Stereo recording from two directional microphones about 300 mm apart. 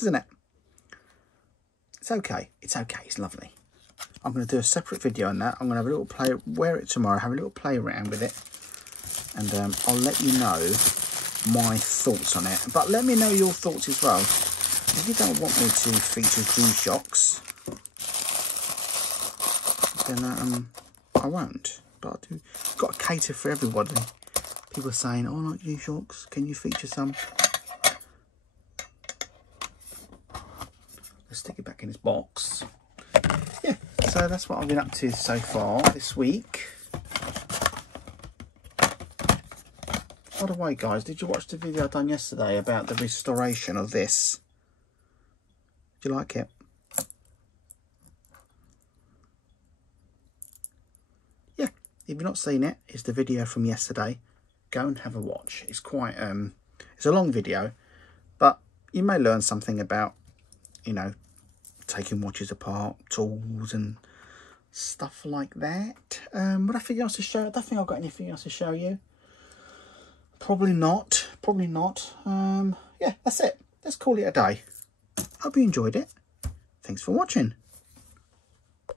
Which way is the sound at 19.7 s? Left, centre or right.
Centre.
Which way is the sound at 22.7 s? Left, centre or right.
Centre.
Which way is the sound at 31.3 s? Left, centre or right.
Centre.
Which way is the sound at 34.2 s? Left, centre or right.
Centre.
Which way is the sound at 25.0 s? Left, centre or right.
Centre.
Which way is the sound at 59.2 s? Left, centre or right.
Centre.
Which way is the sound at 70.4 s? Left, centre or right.
Centre.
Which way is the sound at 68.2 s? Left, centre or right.
Left.